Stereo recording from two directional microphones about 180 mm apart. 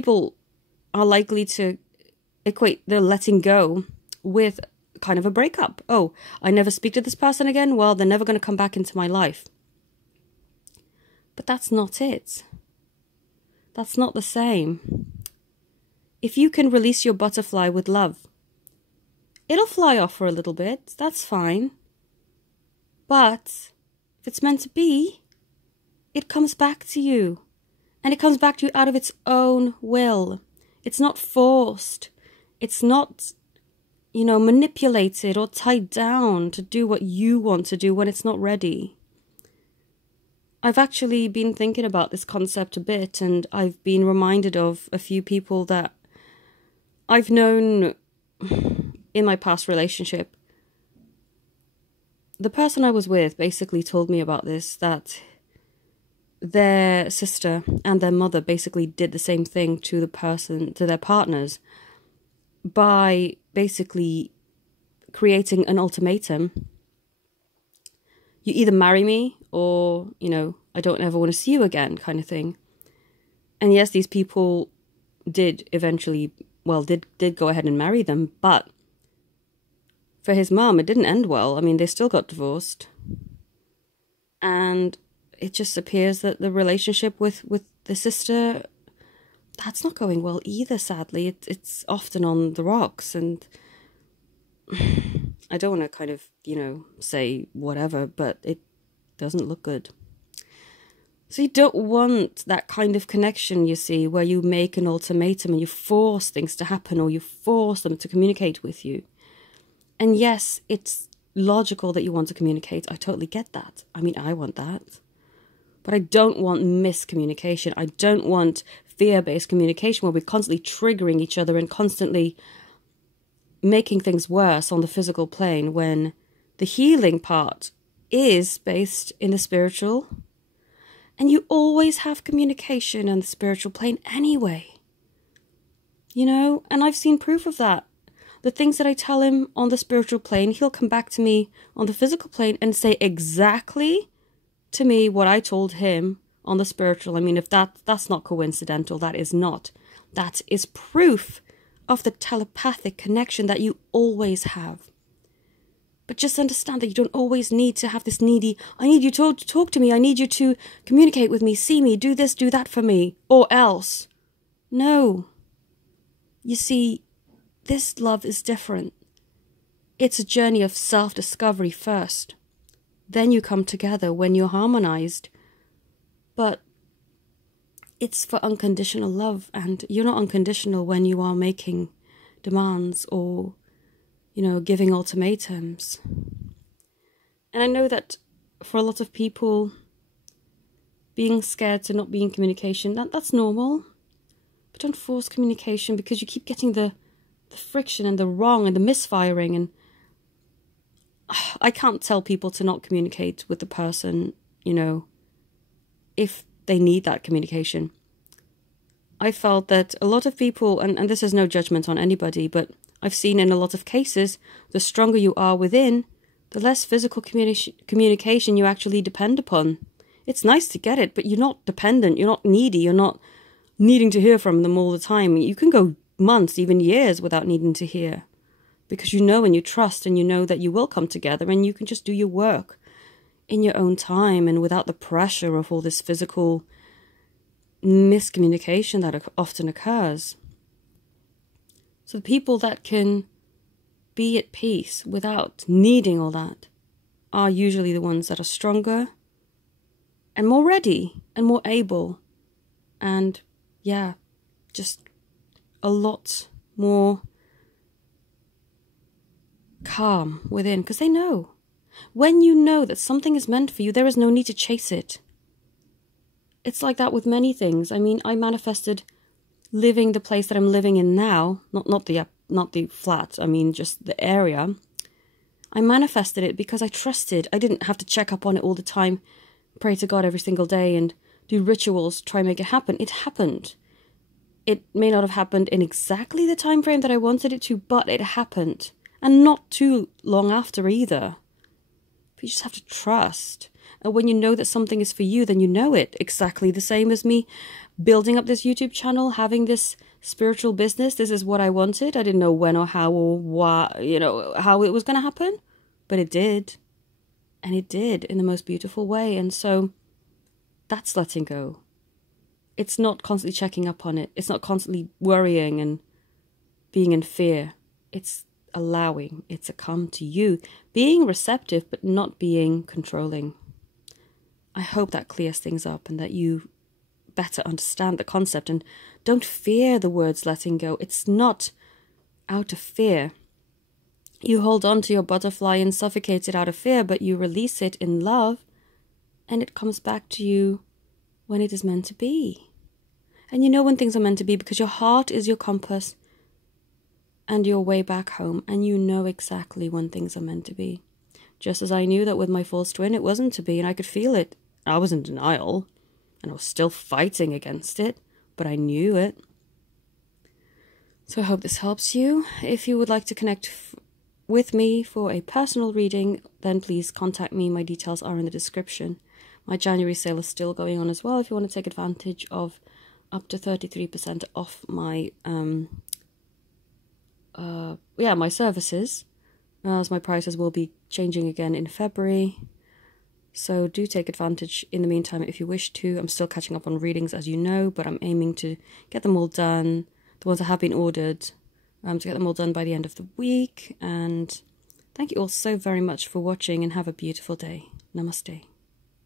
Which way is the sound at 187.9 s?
40° left (ahead or behind).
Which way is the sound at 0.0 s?
40° left (ahead or behind).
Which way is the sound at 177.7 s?
40° left (ahead or behind).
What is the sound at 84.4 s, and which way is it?
Speech, 45° left (ahead or behind).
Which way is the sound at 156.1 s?
40° left (ahead or behind).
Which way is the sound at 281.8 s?
35° left (ahead or behind).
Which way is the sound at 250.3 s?
40° left (ahead or behind).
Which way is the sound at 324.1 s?
40° left (ahead or behind).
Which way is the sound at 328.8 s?
45° left (ahead or behind).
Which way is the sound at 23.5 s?
40° left (ahead or behind).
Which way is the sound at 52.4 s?
40° left (ahead or behind).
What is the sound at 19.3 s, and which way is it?
Speech, 40° left (ahead or behind).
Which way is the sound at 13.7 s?
40° left (ahead or behind).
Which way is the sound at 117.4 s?
40° left (ahead or behind).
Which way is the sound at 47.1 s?
40° left (ahead or behind).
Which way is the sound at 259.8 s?
40° left (ahead or behind).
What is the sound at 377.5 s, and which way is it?
Speech, 35° left (ahead or behind).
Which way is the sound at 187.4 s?
40° left (ahead or behind).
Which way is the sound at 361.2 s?
40° left (ahead or behind).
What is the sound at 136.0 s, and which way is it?
Speech, 40° left (ahead or behind).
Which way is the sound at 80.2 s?
40° left (ahead or behind).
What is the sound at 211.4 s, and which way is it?
Speech, 40° left (ahead or behind).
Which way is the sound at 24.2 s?
40° left (ahead or behind).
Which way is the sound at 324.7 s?
40° left (ahead or behind).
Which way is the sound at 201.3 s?
40° left (ahead or behind).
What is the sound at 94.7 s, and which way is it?
Speech, 35° left (ahead or behind).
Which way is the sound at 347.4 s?
40° left (ahead or behind).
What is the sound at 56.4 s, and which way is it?
A woman's voice, 45° left (ahead or behind).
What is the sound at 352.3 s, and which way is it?
Speech, 35° left (ahead or behind).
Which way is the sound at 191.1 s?
40° left (ahead or behind).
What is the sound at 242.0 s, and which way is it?
Speech, 40° left (ahead or behind).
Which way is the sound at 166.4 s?
40° left (ahead or behind).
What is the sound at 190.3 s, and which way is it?
Tick, 35° left (ahead or behind).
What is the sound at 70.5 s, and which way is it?
Speech, 40° left (ahead or behind).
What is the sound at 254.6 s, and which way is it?
Whispering, 40° left (ahead or behind).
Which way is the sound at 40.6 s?
40° left (ahead or behind).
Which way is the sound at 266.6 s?
40° left (ahead or behind).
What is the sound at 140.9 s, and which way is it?
Speech, 40° left (ahead or behind).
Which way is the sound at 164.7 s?
40° left (ahead or behind).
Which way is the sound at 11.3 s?
40° left (ahead or behind).